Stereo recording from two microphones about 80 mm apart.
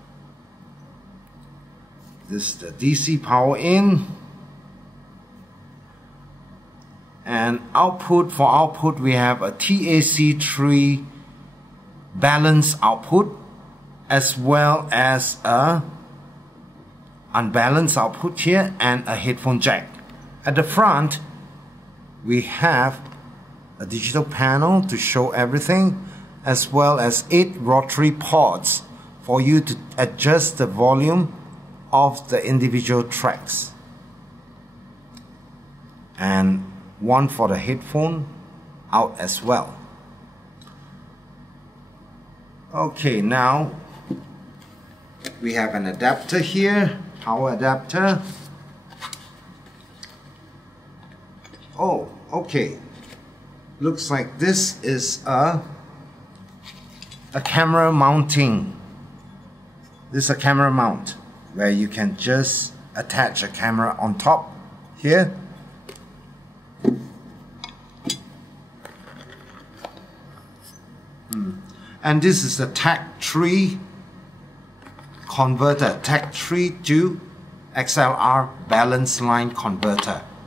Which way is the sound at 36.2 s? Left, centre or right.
Right.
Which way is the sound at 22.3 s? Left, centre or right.
Right.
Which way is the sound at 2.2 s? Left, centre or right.
Centre.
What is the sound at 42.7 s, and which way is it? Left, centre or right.
A man's voice, right.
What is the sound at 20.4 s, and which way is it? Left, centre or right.
Speech, right.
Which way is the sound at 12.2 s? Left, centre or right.
Centre.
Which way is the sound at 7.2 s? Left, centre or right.
Centre.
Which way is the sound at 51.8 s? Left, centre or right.
Centre.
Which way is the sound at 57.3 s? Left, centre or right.
Centre.